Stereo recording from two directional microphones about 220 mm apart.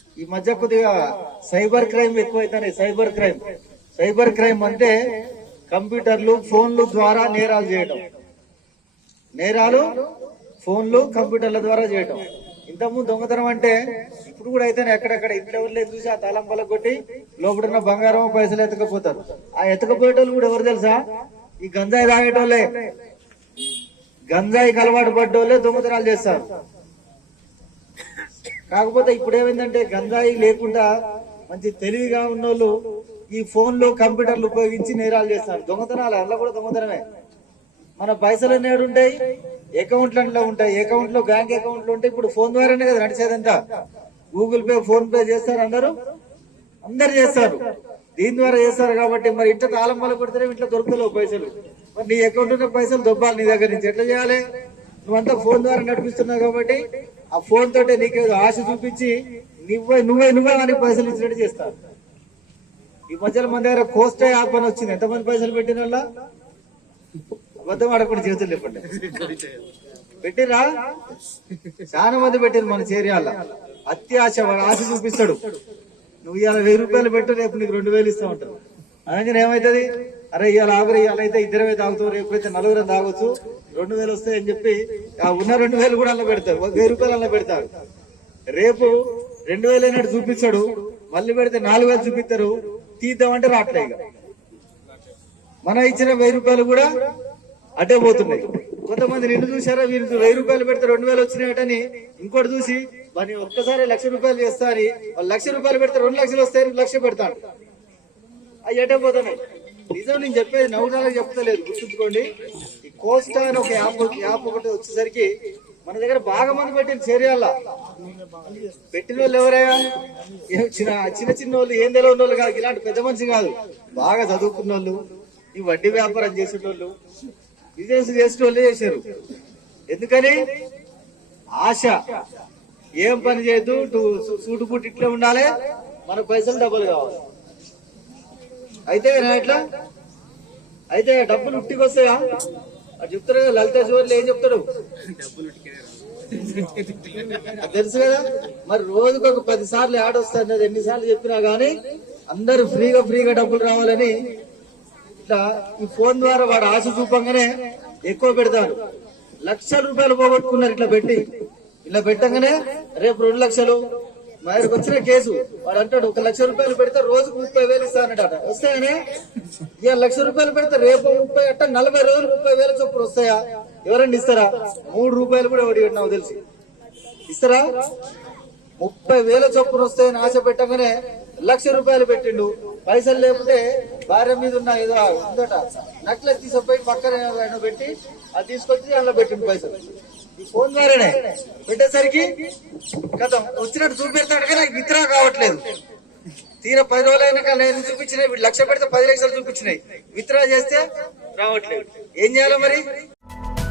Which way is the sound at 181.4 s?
45° left (ahead or behind).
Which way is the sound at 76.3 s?
40° left (ahead or behind).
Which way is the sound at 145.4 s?
50° right (ahead or behind).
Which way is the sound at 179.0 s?
45° left (ahead or behind).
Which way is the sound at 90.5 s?
40° left (ahead or behind).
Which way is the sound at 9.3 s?
45° left (ahead or behind).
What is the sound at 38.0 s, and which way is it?
A man's voice, 40° left (ahead or behind).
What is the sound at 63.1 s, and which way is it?
A man's voice, 45° left (ahead or behind).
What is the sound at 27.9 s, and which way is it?
A man's voice, 55° left (ahead or behind).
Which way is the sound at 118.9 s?
45° left (ahead or behind).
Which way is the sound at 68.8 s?
50° right (ahead or behind).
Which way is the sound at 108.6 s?
45° left (ahead or behind).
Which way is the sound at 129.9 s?
40° left (ahead or behind).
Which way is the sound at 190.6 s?
45° left (ahead or behind).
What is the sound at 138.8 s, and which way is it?
A man's voice, 40° left (ahead or behind).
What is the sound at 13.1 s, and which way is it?
A man's voice, 40° left (ahead or behind).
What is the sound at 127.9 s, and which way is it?
A man's voice, 45° left (ahead or behind).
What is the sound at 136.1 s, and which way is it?
A man's voice, 45° left (ahead or behind).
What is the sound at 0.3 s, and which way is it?
A man's voice, 40° left (ahead or behind).